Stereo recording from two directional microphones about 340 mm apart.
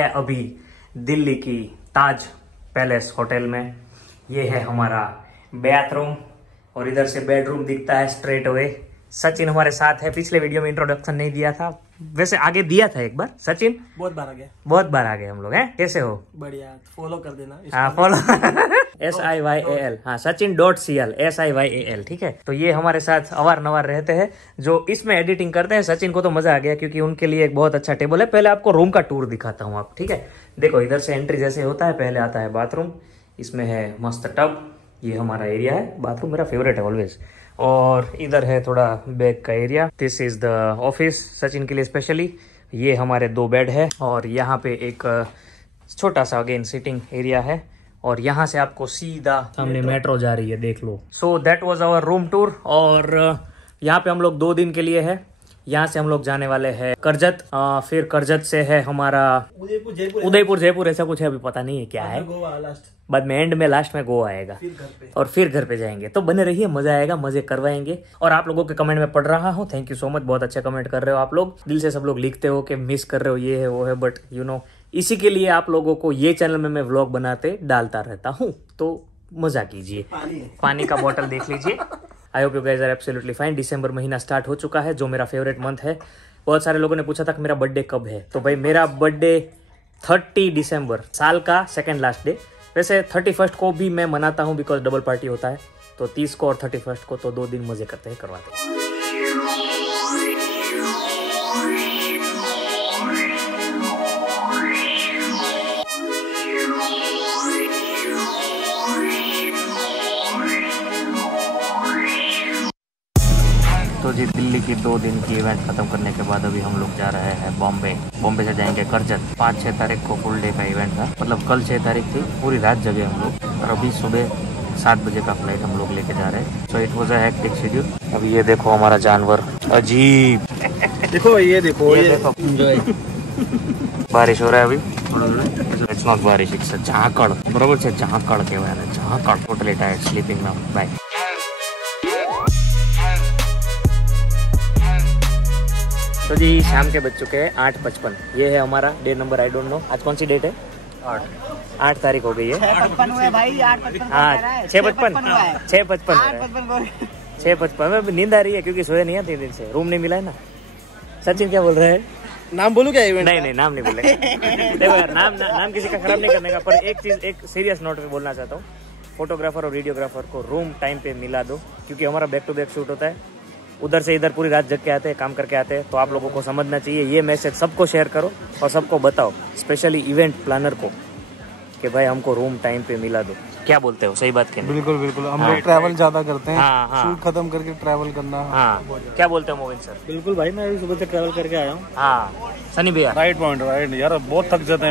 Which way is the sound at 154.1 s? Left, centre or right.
Centre.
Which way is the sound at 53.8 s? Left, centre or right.
Centre.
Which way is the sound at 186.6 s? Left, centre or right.
Right.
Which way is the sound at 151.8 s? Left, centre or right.
Centre.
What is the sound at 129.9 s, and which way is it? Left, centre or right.
Speech, centre.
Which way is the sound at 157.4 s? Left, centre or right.
Centre.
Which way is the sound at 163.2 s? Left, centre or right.
Right.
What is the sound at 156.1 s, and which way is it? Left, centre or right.
Speech, right.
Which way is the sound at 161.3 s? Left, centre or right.
Centre.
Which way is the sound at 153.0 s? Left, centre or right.
Right.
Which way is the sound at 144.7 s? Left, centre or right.
Centre.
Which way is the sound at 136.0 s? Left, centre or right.
Right.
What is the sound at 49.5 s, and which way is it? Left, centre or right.
Speech, centre.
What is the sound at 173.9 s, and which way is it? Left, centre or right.
A man's voice, centre.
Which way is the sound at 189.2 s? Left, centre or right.
Centre.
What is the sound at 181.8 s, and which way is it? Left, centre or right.
A man's voice, centre.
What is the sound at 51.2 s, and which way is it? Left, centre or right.
Speech, centre.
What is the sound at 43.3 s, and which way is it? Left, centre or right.
Speech, centre.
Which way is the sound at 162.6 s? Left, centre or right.
Centre.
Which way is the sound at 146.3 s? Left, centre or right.
Centre.